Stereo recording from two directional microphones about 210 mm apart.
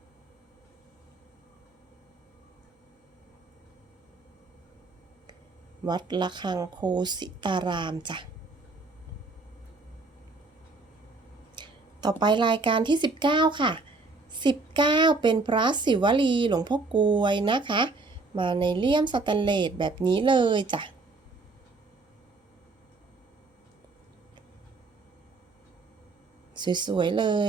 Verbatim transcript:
วัดระฆังโคสิตารามจ้ะต่อไปรายการที่สิบเก้าค่ะสิบเก้าเป็นพระศิวลีหลวงพ่อกลวยนะคะมาในเลี่ยมสแตนเลสแบบนี้เลยจ้ะสวยๆเลย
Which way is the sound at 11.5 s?
20° right (ahead or behind).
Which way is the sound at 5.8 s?
20° right (ahead or behind).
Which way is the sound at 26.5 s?
20° right (ahead or behind).